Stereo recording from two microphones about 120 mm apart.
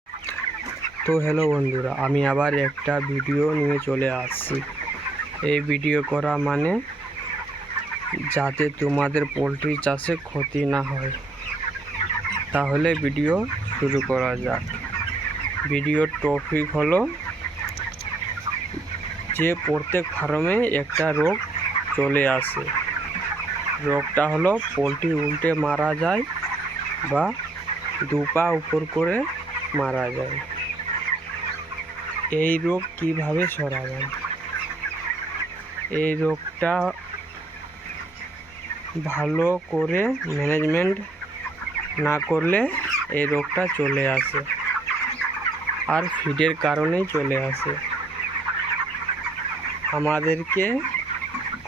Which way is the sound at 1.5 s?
5° right (ahead or behind).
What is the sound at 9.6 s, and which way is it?
Fowl, 10° left (ahead or behind).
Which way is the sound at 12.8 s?
10° left (ahead or behind).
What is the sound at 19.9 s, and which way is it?
Speech, 15° left (ahead or behind).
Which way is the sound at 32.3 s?
15° left (ahead or behind).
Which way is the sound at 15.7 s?
10° left (ahead or behind).